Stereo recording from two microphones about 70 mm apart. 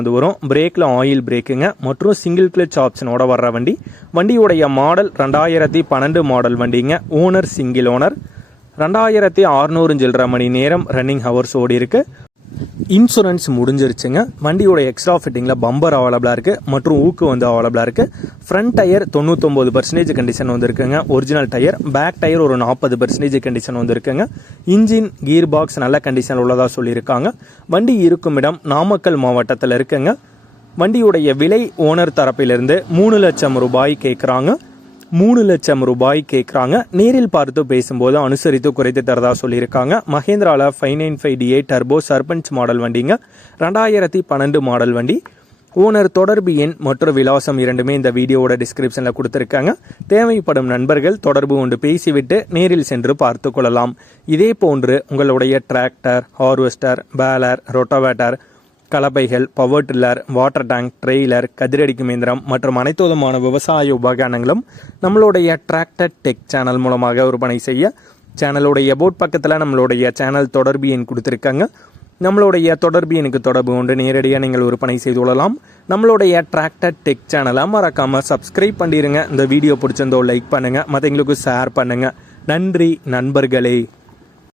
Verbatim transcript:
வந்து வரும். பிரேக்கில் ஆயில் பிரேக்குங்க மற்றும் சிங்கிள் கிளச் ஆப்ஷனோட வர்ற வண்டி. வண்டியுடைய மாடல் ரெண்டாயிரத்தி பன்னெண்டு மாடல் வண்டிங்க. Owner single owner. ரெண்டாயிரத்தி அறுநூறு சில்லற மணி நேரம் ரன்னிங் ஹவர்ஸ் ஓடி இருக்கு. இன்சூரன்ஸ் முடிஞ்சிருச்சுங்க. வண்டியோட எக்ஸ்ட்ரா ஃபிட்டிங்கில் பம்பர் அவைலபிளாக இருக்குது மற்றும் ஊக்கு வந்து அவைலபிளாக இருக்குது. ஃப்ரண்ட் டயர் தொண்ணூத்தொம்பது பர்சன்டேஜ் கண்டிஷன் வந்து இருக்குங்க, ஒரிஜினல் டயர். பேக் டயர் ஒரு நாற்பது பர்சன்டேஜ் கண்டிஷன் வந்து இருக்குங்க. இன்ஜின் கீர் பாக்ஸ் நல்ல கண்டிஷன் உள்ளதாக சொல்லியிருக்காங்க. வண்டி இருக்கும் இடம் நாமக்கல் மாவட்டத்தில் இருக்குங்க. வண்டியுடைய விலை ஓனர் தரப்பிலிருந்து மூணு லட்சம் ரூபாய் கேட்குறாங்க. மூணு லட்சம் ரூபாய் கேட்குறாங்க. நேரில் பார்த்து பேசும்போது அனுசரித்து குறைத்து தரதா சொல்லியிருக்காங்க. மஹேந்திராவில் five nine five D eight turbo Sarpanch model வண்டிங்க. ரெண்டாயிரத்தி பன்னெண்டு மாடல் வண்டி. ஓனர் தொடர்பு எண் மற்றும் விலாசம் இரண்டுமே இந்த வீடியோவோட டிஸ்கிரிப்ஷனில் கொடுத்துருக்காங்க. தேவைப்படும் நண்பர்கள் தொடர்பு கொண்டு பேசிவிட்டு நேரில் சென்று பார்த்து கொள்ளலாம். இதே போன்று உங்களுடைய tractor, harvester, baler, rotavator, கலப்பைகள், power tiller, water tank, trailer, கதிரடிக்கும் இயந்திரம் மற்றும் அனைத்து விதமான விவசாய உபகரணங்களும் நம்மளுடைய டிராக்டர் டெக் சேனல் மூலமாக விற்பனை செய்ய சேனலுடைய போட் பக்கத்தில் நம்மளுடைய சேனல் தொடர்பு எண் கொடுத்துருக்காங்க. நம்மளுடைய தொடர்பு எனக்கு தொடர்பு கொண்டு நேரடியாக நீங்கள் விற்பனை செய்து கொள்ளலாம். நம்மளுடைய டிராக்டர் டெக் சேனலை மறக்காமல் சப்ஸ்கிரைப் பண்ணிடுங்க. இந்த வீடியோ பிடிச்சிருந்தோ லைக் பண்ணுங்கள், மற்றவங்களுக்கு ஷேர் பண்ணுங்கள். நன்றி நண்பர்களே.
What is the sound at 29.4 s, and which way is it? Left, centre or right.
Speech, left.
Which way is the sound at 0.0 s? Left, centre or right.
Left.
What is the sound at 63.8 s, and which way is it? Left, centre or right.
A man's voice, left.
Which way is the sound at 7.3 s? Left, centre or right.
Left.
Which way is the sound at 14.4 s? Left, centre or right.
Left.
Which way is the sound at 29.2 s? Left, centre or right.
Left.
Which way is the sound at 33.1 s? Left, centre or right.
Left.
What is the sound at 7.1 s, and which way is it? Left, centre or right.
Speech, centre.